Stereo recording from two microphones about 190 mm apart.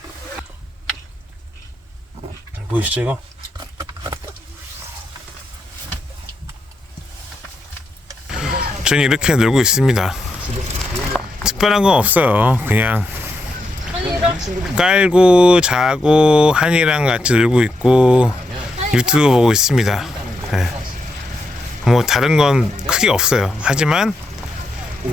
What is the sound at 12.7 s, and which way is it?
Speech, 10° right (ahead or behind).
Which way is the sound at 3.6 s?
20° right (ahead or behind).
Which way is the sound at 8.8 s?
5° right (ahead or behind).